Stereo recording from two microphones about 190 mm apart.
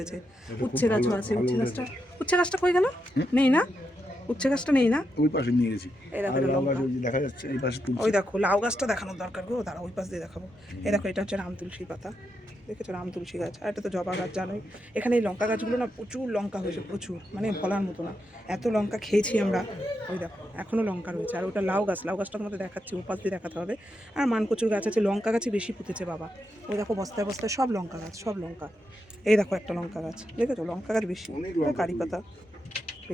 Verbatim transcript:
উচ্ছে গাছও আছে। উচ্ছে গাছটা উচ্ছে গাছটা কই গেল? নেই না, উচ্ছে গাছটা নেই না, ওই পাশে নিয়ে গেছি। এই দেখো লাউ গাছ দেখা যাচ্ছে, এই পাশে তুলসী। ওই দেখো লাউ গাছটা দেখানোর দরকার গো, দাঁড়া ওই পাশ দিয়ে দেখাবো। এই দেখো এটা হচ্ছে রাম তুলসী পাতা, দেখেছো রাম তুলসী গাছ। আর এটা তো জবা গাছ জানোই। এখানে এই লঙ্কা গাছগুলো না প্রচুর লঙ্কা হয়েছে, প্রচুর, মানে বলার মতো না, এত লঙ্কা খেয়েছি আমরা। ওই দেখো এখনও লঙ্কা রয়েছে। আর ওটা লাউ গাছ, লাউ গাছটা তোমাদের দেখাচ্ছি, ও পাশ দিয়ে দেখাতে হবে। আর মানকচুর গাছ আছে, লঙ্কা গাছই বেশি পুঁতেছে বাবা। ওই দেখো বস্তায় বস্তায় সব লঙ্কা গাছ, সব লঙ্কা। এই দেখো একটা লঙ্কা গাছ, দেখেছো লঙ্কা গাছ বেশি, কারি পাতা।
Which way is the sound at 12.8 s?
5° right (ahead or behind).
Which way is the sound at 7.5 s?
60° left (ahead or behind).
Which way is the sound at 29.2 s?
Centre (ahead or behind).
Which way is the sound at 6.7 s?
45° left (ahead or behind).